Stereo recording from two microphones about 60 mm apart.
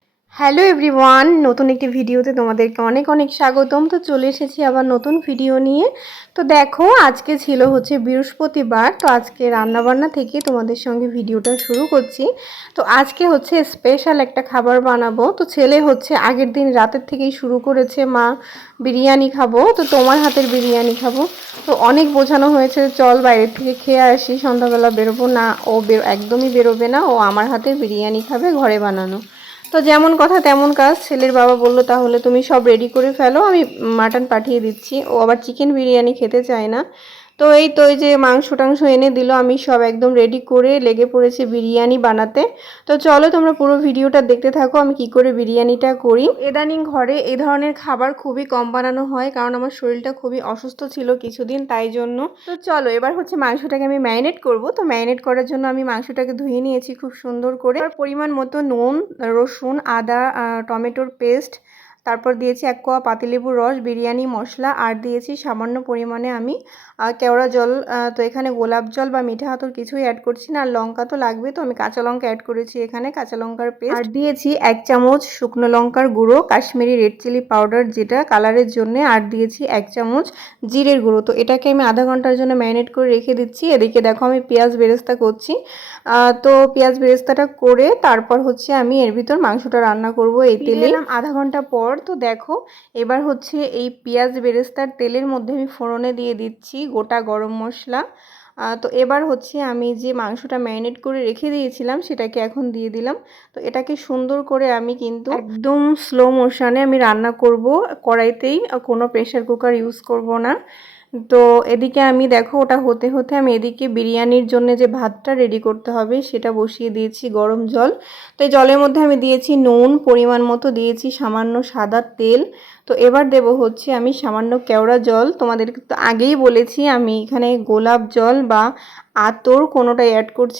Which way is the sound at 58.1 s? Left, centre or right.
Left.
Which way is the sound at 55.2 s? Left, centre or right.
Right.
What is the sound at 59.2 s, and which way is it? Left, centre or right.
Speech, right.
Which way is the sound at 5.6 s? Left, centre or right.
Right.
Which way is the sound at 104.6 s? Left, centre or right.
Right.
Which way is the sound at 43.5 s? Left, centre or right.
Right.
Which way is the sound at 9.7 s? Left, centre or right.
Centre.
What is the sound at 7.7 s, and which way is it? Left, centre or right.
A woman's voice, centre.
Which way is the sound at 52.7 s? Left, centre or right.
Right.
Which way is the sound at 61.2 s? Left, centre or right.
Right.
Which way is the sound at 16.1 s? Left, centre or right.
Right.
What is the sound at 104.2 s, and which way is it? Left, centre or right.
Speech, centre.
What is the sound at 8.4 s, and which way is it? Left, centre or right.
A woman's voice, right.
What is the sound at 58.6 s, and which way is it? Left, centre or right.
Speech, centre.